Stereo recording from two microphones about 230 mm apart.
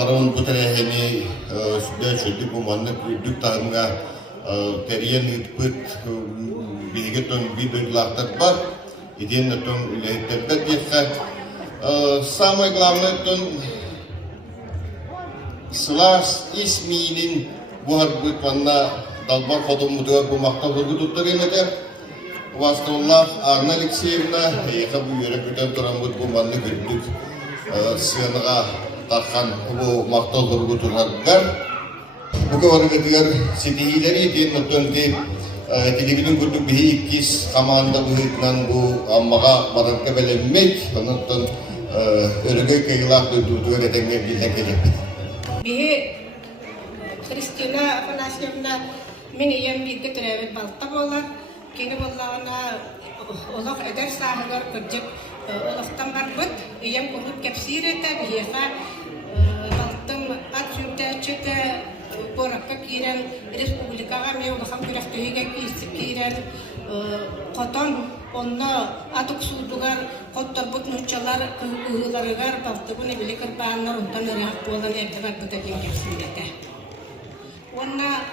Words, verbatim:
Arawan Putera ini sudah sudah kumandak hidup tangga terian ikut bihigatun bibir laktat bar idin natun lehetet jika sama glamnatun selas isminin buhar buat mana dalbar khotom mutua kumakta bergudut terimanya wasallah arnalik sirna yakabu yurakutan terambut kumandak hidup sianaka takkan bu makta bergudut hargar bukan orang ketiga siti dari dia nonton di tidak itu kudu bihikis kamanda buhit nanggu maka barang kebele match nonton ergai kegelak itu tu ada tengah di lagi lagi. Bihe Kristina apa nasibnya mini yang bikin terlebih balta bola kini bola na Allah ada sahaja kerja Allah tambah buat yang kurut kapsir itu bihe fa balta ajuda cita Porak kiran Republika kami udah hampir setengah kiran koton onna atuk sudugar kotor buat nucalar kehulargar pasti pun ini beli kerban orang tanah yang pola ni ada berdekat yang sendiri. Onna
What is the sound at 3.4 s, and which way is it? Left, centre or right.
A man's voice, centre.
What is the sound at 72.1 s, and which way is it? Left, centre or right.
A man's voice, left.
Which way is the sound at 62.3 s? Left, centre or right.
Left.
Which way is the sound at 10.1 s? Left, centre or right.
Centre.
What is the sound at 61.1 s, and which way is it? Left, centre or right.
Music, left.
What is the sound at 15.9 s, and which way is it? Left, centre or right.
A man's voice, centre.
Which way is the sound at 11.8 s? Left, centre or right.
Centre.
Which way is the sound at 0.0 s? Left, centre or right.
Left.